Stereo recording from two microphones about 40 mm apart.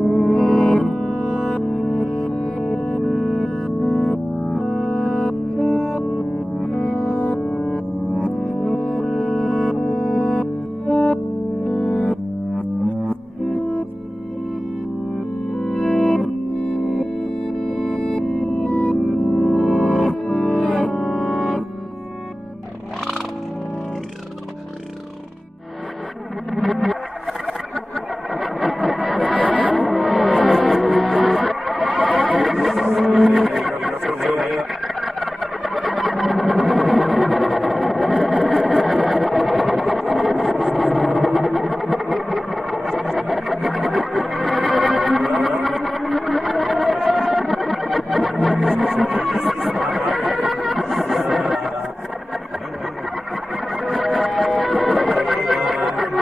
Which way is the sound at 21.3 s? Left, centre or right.
Left.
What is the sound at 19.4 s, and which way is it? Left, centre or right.
Music, left.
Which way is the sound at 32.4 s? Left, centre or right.
Centre.